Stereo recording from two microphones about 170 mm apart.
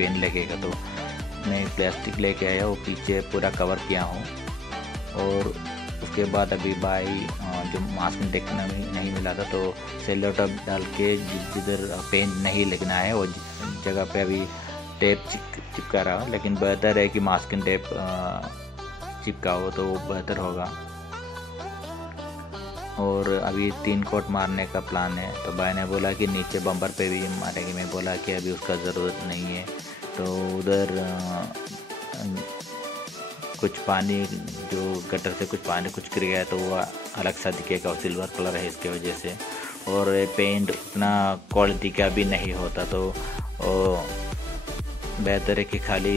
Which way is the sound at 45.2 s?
15° left (ahead or behind).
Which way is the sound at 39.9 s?
15° left (ahead or behind).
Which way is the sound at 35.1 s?
15° left (ahead or behind).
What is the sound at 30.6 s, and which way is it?
Music, 20° left (ahead or behind).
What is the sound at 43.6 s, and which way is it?
Speech, 15° left (ahead or behind).